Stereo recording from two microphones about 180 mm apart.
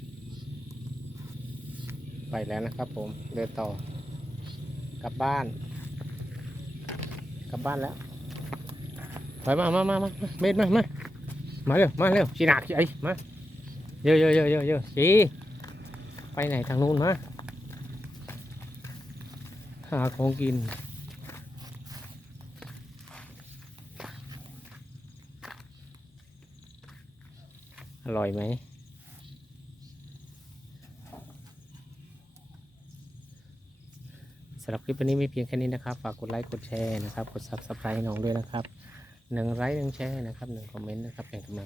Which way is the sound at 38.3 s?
30° right (ahead or behind).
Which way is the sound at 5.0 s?
Centre (ahead or behind).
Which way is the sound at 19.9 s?
15° left (ahead or behind).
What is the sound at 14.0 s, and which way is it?
Speech, centre (ahead or behind).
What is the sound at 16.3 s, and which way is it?
Speech, 15° left (ahead or behind).